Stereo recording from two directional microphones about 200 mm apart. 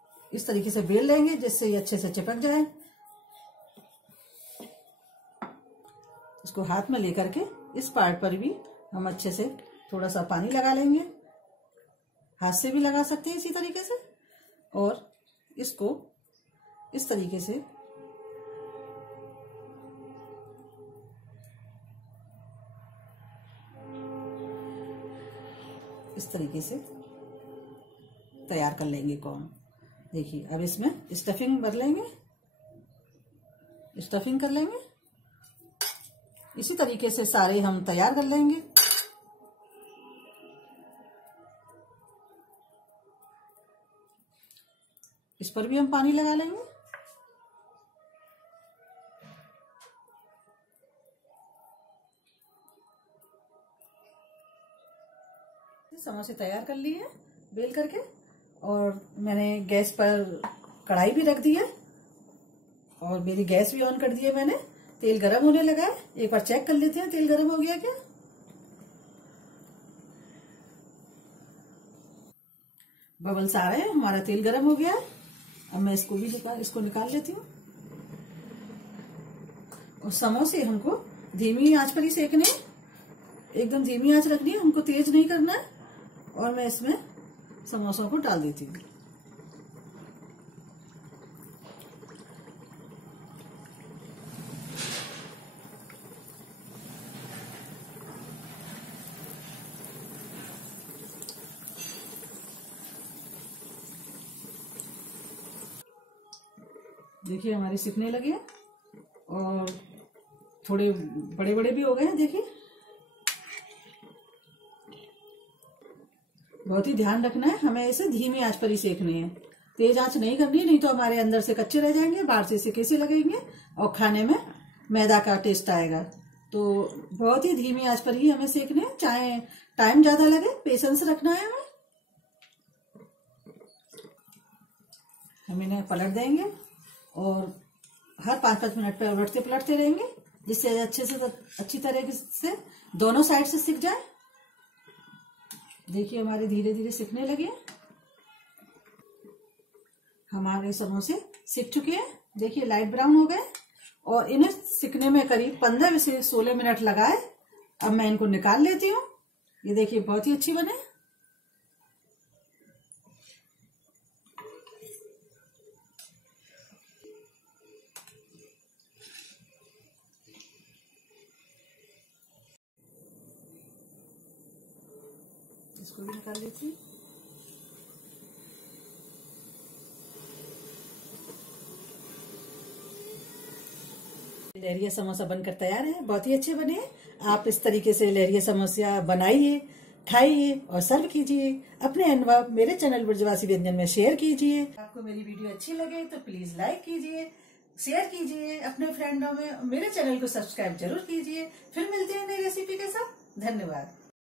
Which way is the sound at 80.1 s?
40° left (ahead or behind).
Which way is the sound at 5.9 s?
30° left (ahead or behind).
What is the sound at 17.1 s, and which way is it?
A woman's voice, 30° left (ahead or behind).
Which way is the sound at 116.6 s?
35° left (ahead or behind).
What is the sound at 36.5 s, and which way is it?
A woman's voice, 25° left (ahead or behind).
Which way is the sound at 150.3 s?
35° left (ahead or behind).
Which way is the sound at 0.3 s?
20° left (ahead or behind).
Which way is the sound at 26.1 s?
30° left (ahead or behind).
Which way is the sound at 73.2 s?
35° left (ahead or behind).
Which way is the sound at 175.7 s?
30° left (ahead or behind).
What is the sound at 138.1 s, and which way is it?
A woman's voice, 35° left (ahead or behind).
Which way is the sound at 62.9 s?
30° left (ahead or behind).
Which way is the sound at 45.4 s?
30° left (ahead or behind).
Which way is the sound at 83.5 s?
40° left (ahead or behind).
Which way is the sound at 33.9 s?
30° left (ahead or behind).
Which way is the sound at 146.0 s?
35° left (ahead or behind).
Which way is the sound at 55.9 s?
45° left (ahead or behind).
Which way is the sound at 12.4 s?
30° left (ahead or behind).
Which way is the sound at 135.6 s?
30° left (ahead or behind).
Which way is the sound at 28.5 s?
30° left (ahead or behind).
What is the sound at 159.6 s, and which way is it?
Speech, 35° left (ahead or behind).